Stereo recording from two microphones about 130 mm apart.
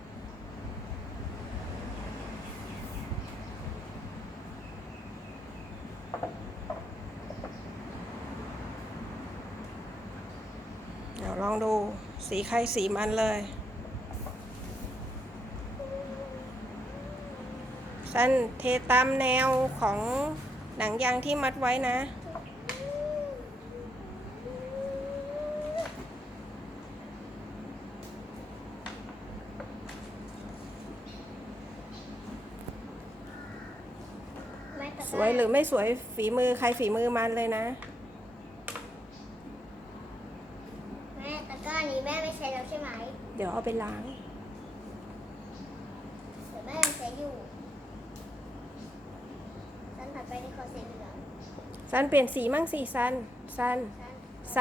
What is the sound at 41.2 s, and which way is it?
A child's voice, 10° right (ahead or behind).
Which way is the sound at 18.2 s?
10° right (ahead or behind).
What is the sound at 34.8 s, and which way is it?
A woman's voice, 10° right (ahead or behind).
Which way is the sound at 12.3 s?
5° right (ahead or behind).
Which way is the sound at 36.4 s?
15° right (ahead or behind).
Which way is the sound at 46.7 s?
5° right (ahead or behind).